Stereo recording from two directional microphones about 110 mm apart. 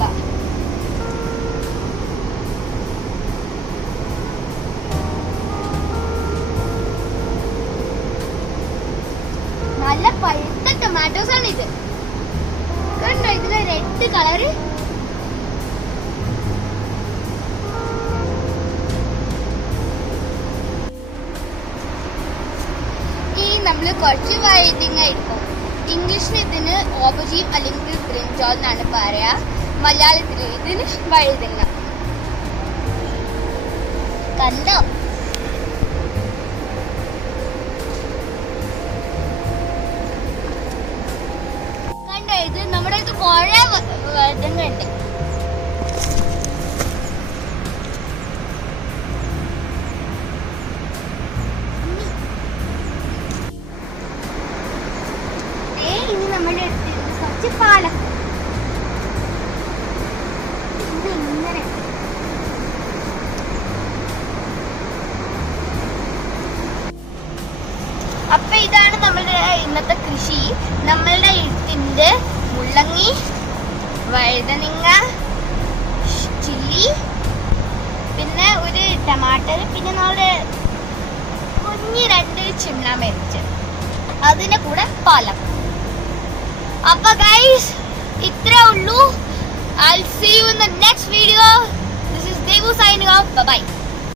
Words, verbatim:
നല്ല പഴുത്ത ടൊമാറ്റോസ് ആണ് ഇത്. കണ്ടോ, ഇതിലെ റെഡ് കളറ്. ഈ നമ്മള് കുറച്ച് വഴുതിങ്ങ എടുക്കും. ഇംഗ്ലീഷിൽ ഇതിന് ഓപ്പോസിറ്റ് അല്ലെങ്കിൽ ബ്രിഞ്ചോൾ എന്നാണ് പറയാ. മലയാളത്തിൽ ഇതിന് വഴുതിങ്ങ. കണ്ടോ, കണ്ടോ, ഇത് നമ്മുടെ ഇത് കുറെ വഴുതിങ്ങ ഉണ്ട്. ഇനി നമ്മുടെ എടുത്തിരുന്ന കുറച്ച് പാലം ഇത് ഇങ്ങനെ അപ്പൊ ഇതാണ് നമ്മളുടെ ഇന്നത്തെ കൃഷി. നമ്മളുടെ ഇട്ടിന്റെ മുള്ളങ്ങി, വഴുതനങ്ങ, ചില്ലി, പിന്നെ ഒരു ടമാറ്റർ, പിന്നെ നമ്മുടെ കുഞ്ഞി രണ്ട് ചിമ്ല മെരിച്ച്, അതിന്റെ കൂടെ പാലം. അപ്പൊ ഗൈസ്, ഇത്രേ ഉള്ളൂ. I'll see you in the next video. This is Devu signing off. Bye bye.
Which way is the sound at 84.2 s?
50° right (ahead or behind).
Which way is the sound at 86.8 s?
50° right (ahead or behind).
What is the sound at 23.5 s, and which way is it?
Speech, 30° left (ahead or behind).